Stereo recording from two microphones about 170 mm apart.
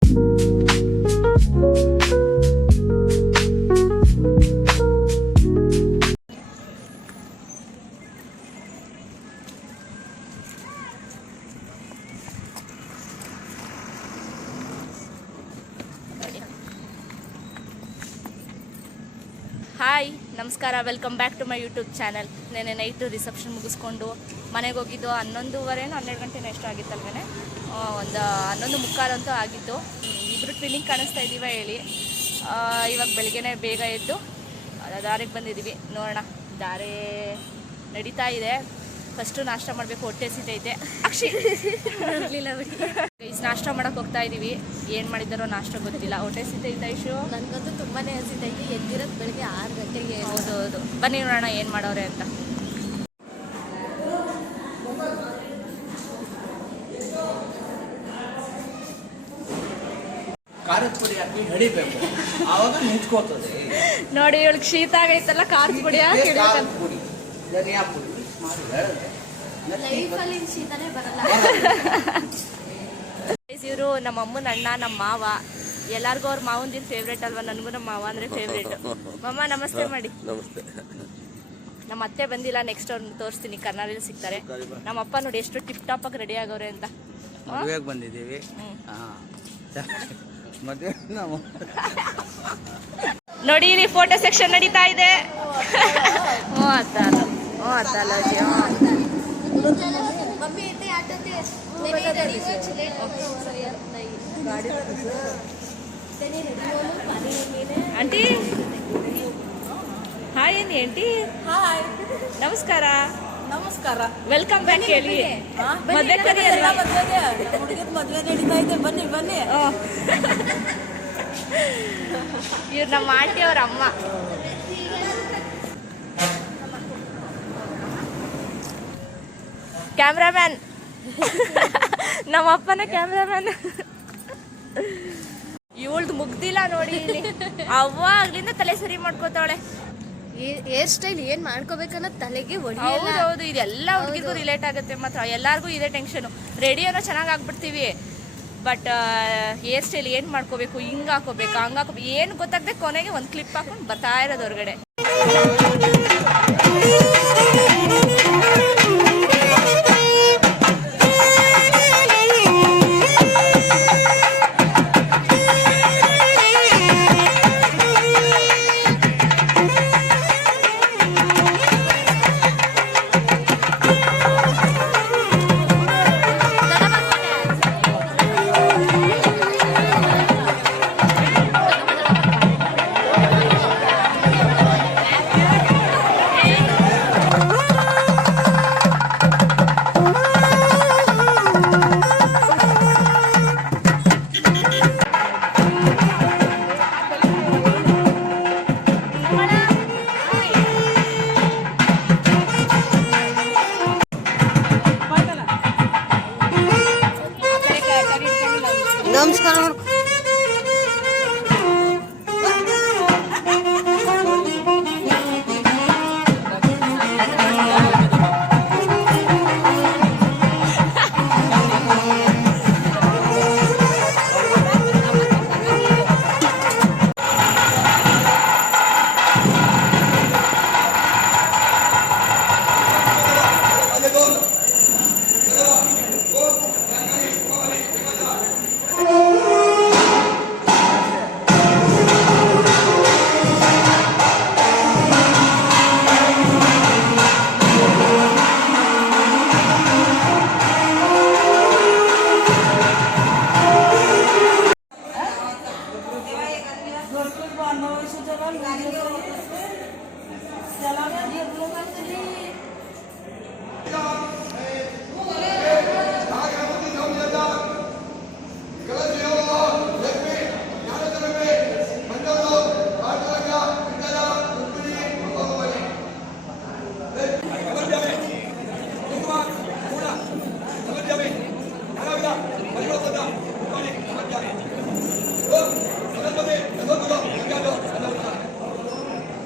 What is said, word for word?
Hi ನಮಸ್ಕಾರ, welcome back to my YouTube channel. ನೆನೆ night reception ಮುಗಿಸ್ಕೊಂಡು ಮನೆಗೆ ಹೋಗಿದ್ದು ಹನ್ನೊಂದುವರೆನೋ ಹನ್ನೆರಡು ಗಂಟೆನೋ ಎಷ್ಟು ಆಗಿತ್ತಲ್ವೇ, ಒಂದು ಹನ್ನೊಂದು ಮುಕ್ಕಾಲಂತೂ ಆಗಿತ್ತು. ಇಬ್ಬರು ಟ್ವಿನ್ನಿಂಗ್ ಕಾಣಿಸ್ತಾ ಇದ್ದೀವ ಹೇಳಿ ಇವಾಗ ಬೆಳಗ್ಗೆನೇ ಬೇಗ ಎದ್ದು ದಾರಿಗೆ ಬಂದಿದ್ದೀವಿ. ನೋಡೋಣ, ದಾರೆ ನಡೀತಾ ಇದೆ. ಫಸ್ಟು ನಾಷ್ಟ ಮಾಡಬೇಕು, ಹೊಟ್ಟೆ ಸಿತೈತೆ. ಅಕ್ಷಿ ಈಸ್ ನಾಷ್ಟ ಮಾಡೋಕೆ ಹೋಗ್ತಾ ಇದ್ದೀವಿ. ಏನು ಮಾಡಿದ್ದಾರೋ ನಾಷ್ಟ ಗೊತ್ತಿಲ್ಲ, ಹೊಟ್ಟೆ ಸಿತೈತೆ. ಇಶು ನನಗಂತೂ ತುಂಬಾ ಹಸಿತೈತೆ. ಎದ್ದಿರೋದು ಬೆಳಗ್ಗೆ ಆರು ಗಂಟೆಗೆ. ಹೌದು ಹೌದು, ಬನ್ನಿ ನೋಡೋಣ ಏನು ಮಾಡೋರೆ ಅಂತ. ಖಾರದ ಪುಡಿ ಹಾಕಿ ಹಿಡಿಬೇಕು, ಆವಾಗ ನಿಂತ್ಕೋತದೆ. ನೋಡಿ ಇವಳಿಗೆ ಶೀತ ಆಗೈತಲ್ಲ, ಖಾರದ ಪುಡಿ ಹಾಕಿ ಹಿಡಿಬೇಕು. ಧನಿಯಾ ಪುಡಿ ಲೈಫಲ್ಲಿ ಶೀತನೇ ಬರಲ್ಲ. ಇವರು ನಮ್ಮ ಅಮ್ಮನ ಅಣ್ಣ, ನಮ್ಮ ಮಾವ. ಎಲ್ಲಾರ್ಗು ಅವ್ರ ಮಾವನ ದಿನ ಫೇವ್ರೇಟ್ ಅಲ್ವಾ? ನನಗೂ ನಮ್ಮ ಮಾವ ಅಂದ್ರೆ ಫೇವ್ರೇಟ್. ಮಾಮ ನಮಸ್ತೆ ಮಾಡಿ. ನಮಸ್ತೆ. ನಮ್ಮ ಅತ್ತೆ ಬಂದಿಲ್ಲ, ನೆಕ್ಸ್ಟ್ ಅವ್ರನ್ನ ತೋರಿಸ್ತೀನಿ, ಕರ್ನಾಟಕದಲ್ಲಿ ಸಿಗ್ತಾರೆ. ನಮ್ಮ ಅಪ್ಪ ನೋಡಿ ಎಷ್ಟು ಟಿಪ್ ಟಾಪ್ ಆಗಿ ರೆಡಿ ಆಗವ್ರೆ ಅಂತ. ಮದುವೆಗೆ ಬಂದಿದ್ದೀವಿ. ನೋಡಿ ಇಲ್ಲಿ ಫೋಟೋ ಸೆಕ್ಷನ್ ನಡೀತಾ ಇದೆ. ಹ್ಞೂ ಅತ್ತಲ್ಲ ಹ್ಞೂ ಅತ್ತಲ್ಲ ಆಂಟಿ. ಹಾಯ್ ಏನಿ ಆಂಟಿ. ಹಾಯ್ ನಮಸ್ಕಾರ. ನಮಸ್ಕಾರ. Welcome back. ಹೇಳಿ ಮದ್ವೆ ಕರಿ ಅಲ್ಲ, ಹುಡುಗಿದ ಮದ್ವೆ ನಡೀತಾ ಇದೆ. ಬನ್ನಿ ಬನ್ನಿ. ಇವ್ರು ನಮ್ಮ ಆಂಟಿ ಅವ್ರ ಅಮ್ಮ. ಕ್ಯಾಮ್ರಾಮ್ಯಾನ್ ನಮ್ಮ ಅಪ್ಪನ ಕ್ಯಾಮ್ರಾಮ್ಯಾನ್. ಇವಳ್ದು ಮುಗ್ದಿಲ್ಲ ನೋಡಿ ಇಲ್ಲಿ. ಅವ್ವ ಆಗ್ಲಿಂದ ತಲೆ ಸರಿ ಮಾಡ್ಕೋತಾವಳೆ. ಹೇರ್ ಸ್ಟೈಲ್ ಏನ್ ಮಾಡ್ಕೋಬೇಕನ್ನ ತಲೆಗೆ ಹೊಡೆಯಲ್ಲ. ಹೌದು, ಇದೆಲ್ಲ ಹುಡುಗಿಗೂ ರಿಲೇಟ್ ಆಗುತ್ತೆ. ಮಾತ್ರ ಎಲ್ಲಾರ್ಗು ಇದೇ ಟೆನ್ಷನ್. ರೆಡಿ ಅನ್ನೋ ಚೆನ್ನಾಗಿ ಆಗ್ಬಿಡ್ತೀವಿ, ಬಟ್ ಹೇರ್ ಸ್ಟೈಲ್ ಏನ್ ಮಾಡ್ಕೋಬೇಕು, ಹಿಂಗ್ ಹಾಕೋಬೇಕು ಹಂಗ ಹಾಕೋಬೇಕು ಏನು ಗೊತ್ತಾಗದೆ ಕೊನೆಗೆ ಒಂದ್ ಕ್ಲಿಪ್ ಹಾಕೊಂಡು ಬರ್ತಾ ಇರೋದು ಹೊರಗಡೆ. ನಮಸ್ಕಾರ.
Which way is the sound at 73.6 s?
5° left (ahead or behind).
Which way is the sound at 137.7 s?
5° left (ahead or behind).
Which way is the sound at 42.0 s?
10° left (ahead or behind).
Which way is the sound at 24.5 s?
5° left (ahead or behind).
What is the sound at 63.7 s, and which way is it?
A woman's voice, 40° left (ahead or behind).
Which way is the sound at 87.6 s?
15° right (ahead or behind).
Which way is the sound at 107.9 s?
30° left (ahead or behind).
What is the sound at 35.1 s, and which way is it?
Speech, centre (ahead or behind).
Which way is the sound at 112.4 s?
35° left (ahead or behind).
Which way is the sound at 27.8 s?
5° left (ahead or behind).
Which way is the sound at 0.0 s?
Centre (ahead or behind).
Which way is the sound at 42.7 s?
10° left (ahead or behind).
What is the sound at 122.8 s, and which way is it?
A woman's voice, 10° left (ahead or behind).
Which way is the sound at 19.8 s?
Centre (ahead or behind).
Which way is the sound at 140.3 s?
15° right (ahead or behind).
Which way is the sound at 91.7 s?
15° left (ahead or behind).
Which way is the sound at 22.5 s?
Centre (ahead or behind).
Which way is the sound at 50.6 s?
Centre (ahead or behind).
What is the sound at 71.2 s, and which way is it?
Speech, 15° left (ahead or behind).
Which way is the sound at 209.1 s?
20° right (ahead or behind).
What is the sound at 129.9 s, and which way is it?
A woman's voice, centre (ahead or behind).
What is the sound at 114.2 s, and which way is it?
A woman's voice, 35° left (ahead or behind).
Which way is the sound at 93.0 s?
10° left (ahead or behind).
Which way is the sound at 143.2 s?
Centre (ahead or behind).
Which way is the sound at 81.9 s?
15° left (ahead or behind).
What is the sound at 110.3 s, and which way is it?
A woman's voice, 35° left (ahead or behind).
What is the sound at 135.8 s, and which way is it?
Speech, centre (ahead or behind).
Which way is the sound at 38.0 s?
Centre (ahead or behind).